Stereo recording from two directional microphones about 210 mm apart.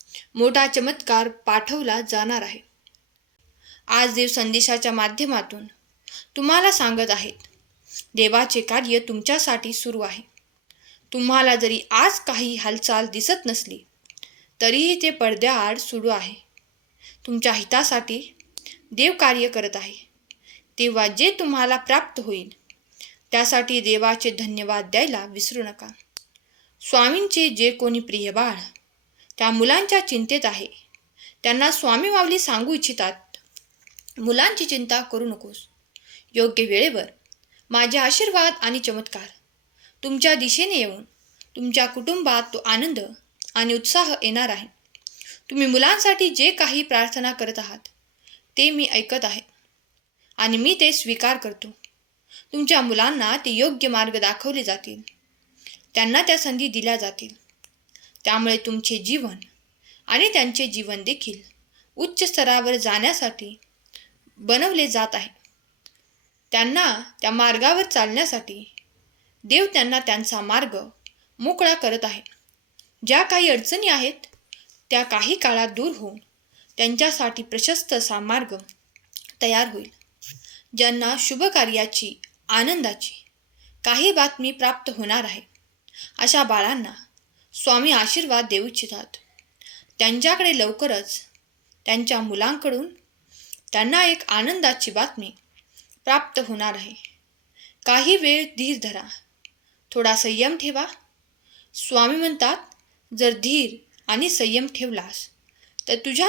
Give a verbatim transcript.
मोठा चमत्कार पाठवला जाणार आहे. आज देव संदेशाच्या माध्यमातून तुम्हाला सांगत आहेत, देवाचे कार्य तुमच्यासाठी सुरू आहे. तुम्हाला जरी आज काही हालचाल दिसत नसली तरीही ते पडद्याआड सुरू आहे. तुमच्या हितासाठी देव कार्य करत आहे. तेव्हा जे तुम्हाला प्राप्त होईल त्यासाठी देवाचे धन्यवाद द्यायला विसरू नका. स्वामींचे जे कोणी प्रिय बाळ त्या मुलांच्या चिंतेत आहे त्यांना स्वामी माऊली सांगू इच्छितात, मुलांची चिंता करू नकोस. योग्य वेळेवर माझे आशीर्वाद आणि चमत्कार तुमच्या दिशेने येऊन तुमच्या कुटुंबात तो आनंद आणि उत्साह येणार आहे. तुम्ही मुलांसाठी जे काही प्रार्थना करत आहात ते मी ऐकत आहे आणि मी ते स्वीकार करतो. तुमच्या मुलांना ते योग्य मार्ग दाखवले जातील, त्यांना त्या संधी दिल्या जातील. त्यामुळे तुमचे जीवन आणि त्यांचे जीवन देखील उच्च स्तरावर जाण्यासाठी बनवले जात आहे. त्यांना त्या मार्गावर चालण्यासाठी देव त्यांना त्यांचा मार्ग मोकळा करत आहे. ज्या काही अडचणी आहेत त्या काही काळात दूर होऊन त्यांच्यासाठी प्रशस्त असा मार्ग तयार होईल. ज्यांना शुभ कार्याची आनंदाची काही बातमी प्राप्त होणार आहे अशा बाळांना स्वामी आशीर्वाद देऊ इच्छितात. त्यांच्याकडे लवकरच त्यांच्या मुलांकडून त्यांना एक आनंदाची बातमी प्राप्त होणार आहे. काही वेळ धीर धरा, थोडा संयम ठेवा. स्वामी म्हणतात, जर धीर आणि संयम ठेवलास तर तुझ्या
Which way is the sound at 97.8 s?
35° right (ahead or behind).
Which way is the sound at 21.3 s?
35° right (ahead or behind).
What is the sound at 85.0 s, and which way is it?
Speech, 35° right (ahead or behind).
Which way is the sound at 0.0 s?
35° right (ahead or behind).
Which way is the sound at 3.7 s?
35° right (ahead or behind).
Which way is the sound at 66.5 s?
40° right (ahead or behind).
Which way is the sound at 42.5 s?
40° right (ahead or behind).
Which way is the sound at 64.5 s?
35° right (ahead or behind).